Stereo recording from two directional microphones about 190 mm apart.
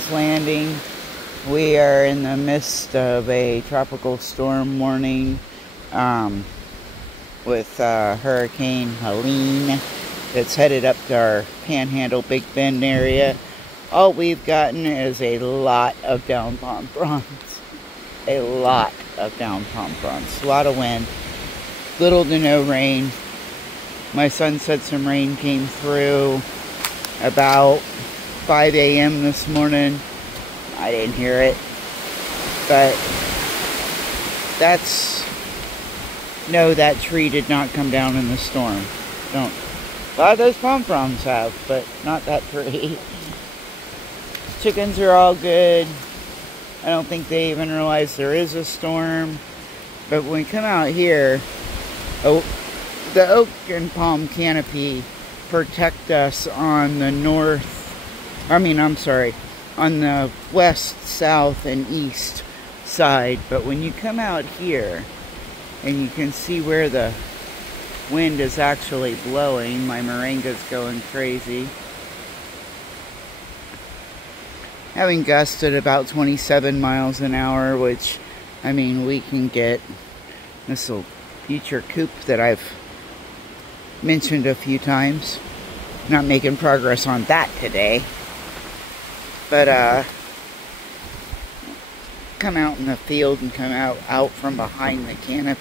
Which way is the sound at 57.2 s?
25° left (ahead or behind).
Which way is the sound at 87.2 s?
10° left (ahead or behind).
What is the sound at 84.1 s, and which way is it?
Speech, 20° left (ahead or behind).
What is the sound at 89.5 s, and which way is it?
Speech, 15° left (ahead or behind).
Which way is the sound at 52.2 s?
20° left (ahead or behind).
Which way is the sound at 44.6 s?
5° left (ahead or behind).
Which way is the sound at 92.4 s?
15° left (ahead or behind).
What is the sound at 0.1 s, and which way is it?
Speech, 10° right (ahead or behind).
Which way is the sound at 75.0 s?
20° left (ahead or behind).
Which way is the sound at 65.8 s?
10° left (ahead or behind).